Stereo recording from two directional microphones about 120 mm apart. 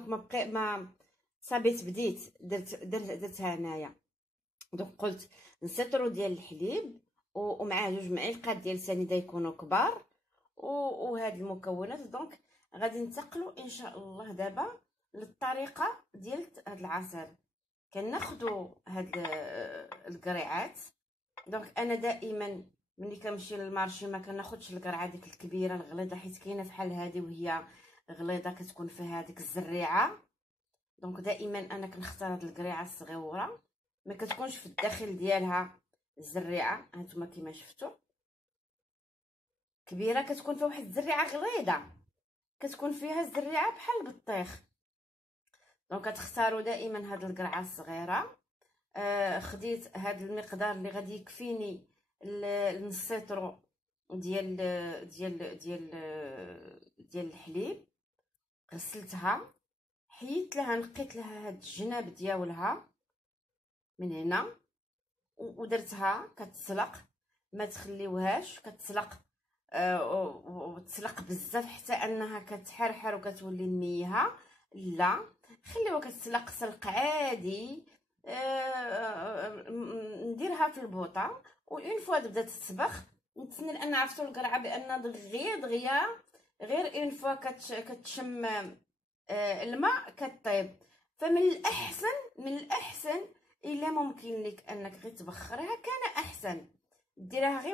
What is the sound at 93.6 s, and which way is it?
A woman's voice, 15° left (ahead or behind).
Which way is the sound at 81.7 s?
10° left (ahead or behind).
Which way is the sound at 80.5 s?
Centre (ahead or behind).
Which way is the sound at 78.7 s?
15° left (ahead or behind).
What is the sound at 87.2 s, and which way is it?
A woman's voice, 10° left (ahead or behind).